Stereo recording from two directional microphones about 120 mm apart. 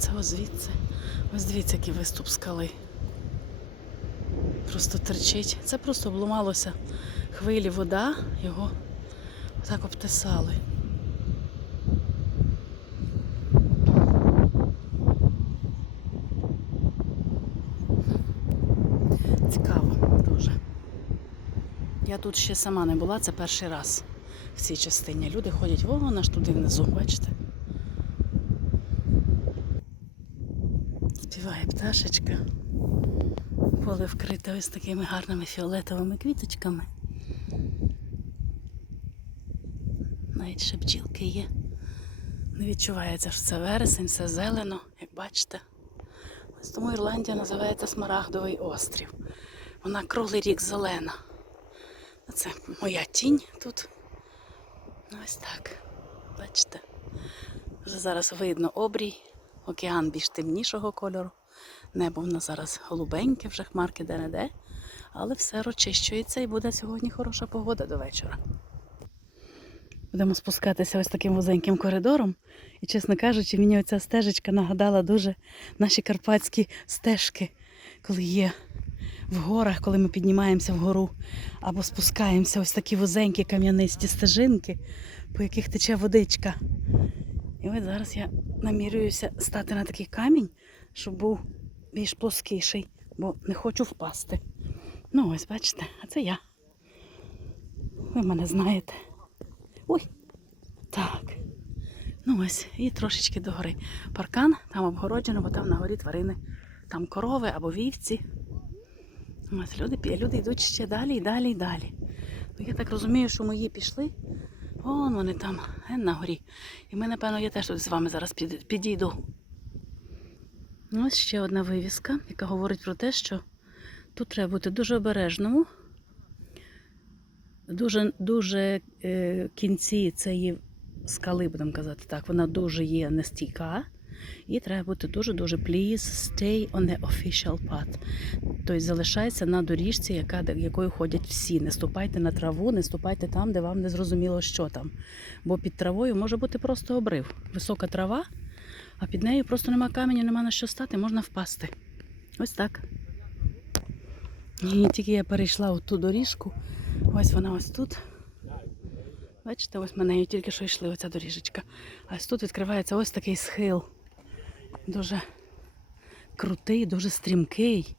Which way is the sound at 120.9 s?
5° left (ahead or behind).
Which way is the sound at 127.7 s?
Centre (ahead or behind).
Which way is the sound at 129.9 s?
15° left (ahead or behind).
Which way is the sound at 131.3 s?
10° left (ahead or behind).